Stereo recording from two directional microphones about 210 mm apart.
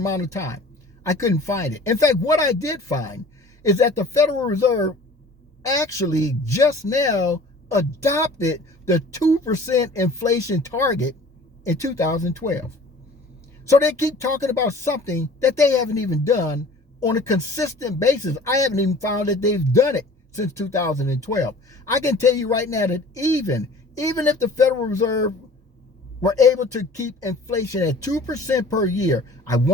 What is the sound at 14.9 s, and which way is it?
Speech, 15° left (ahead or behind).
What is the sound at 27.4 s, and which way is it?
Speech, 15° left (ahead or behind).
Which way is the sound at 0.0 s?
15° left (ahead or behind).